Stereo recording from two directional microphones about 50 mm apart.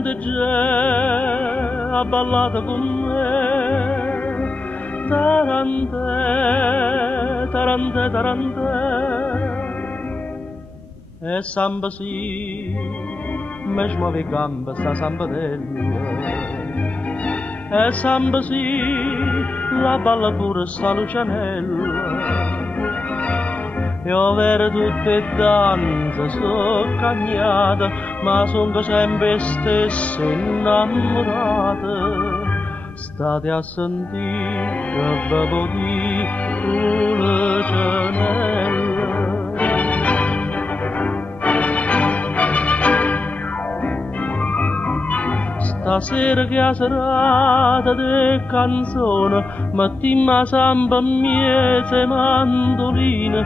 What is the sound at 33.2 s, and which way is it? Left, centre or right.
Music, left.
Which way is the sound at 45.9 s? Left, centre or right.
Left.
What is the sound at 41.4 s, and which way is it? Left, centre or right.
Music, left.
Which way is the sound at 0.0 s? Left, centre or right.
Left.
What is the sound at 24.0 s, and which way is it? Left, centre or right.
Music, left.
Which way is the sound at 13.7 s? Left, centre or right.
Left.